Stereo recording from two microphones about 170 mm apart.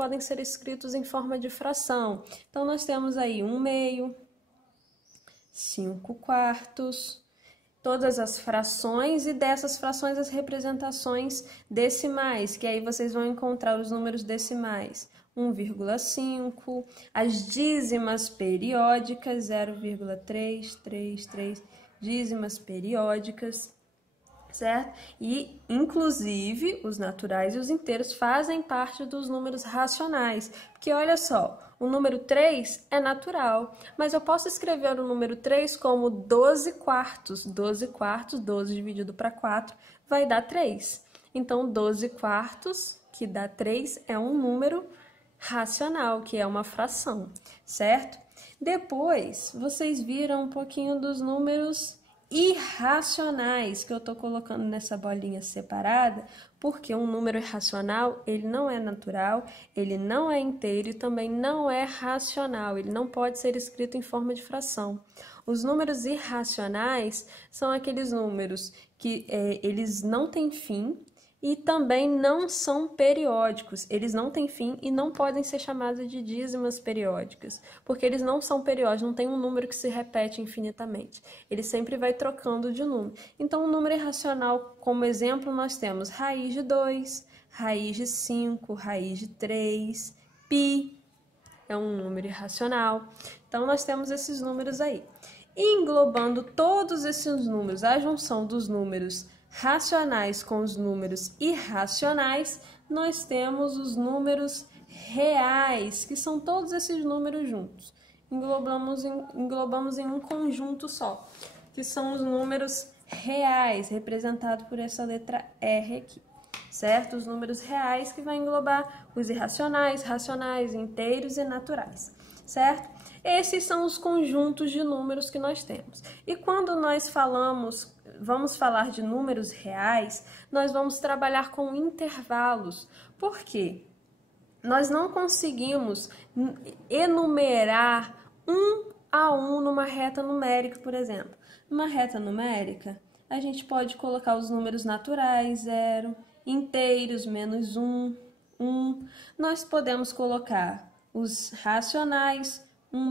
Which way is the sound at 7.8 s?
15° right (ahead or behind).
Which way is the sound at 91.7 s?
5° right (ahead or behind).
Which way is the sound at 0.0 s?
15° right (ahead or behind).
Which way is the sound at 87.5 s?
20° right (ahead or behind).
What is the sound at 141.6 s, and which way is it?
A woman's voice, 30° right (ahead or behind).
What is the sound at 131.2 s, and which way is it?
A woman's voice, 10° right (ahead or behind).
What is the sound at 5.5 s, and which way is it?
A woman's voice, 25° right (ahead or behind).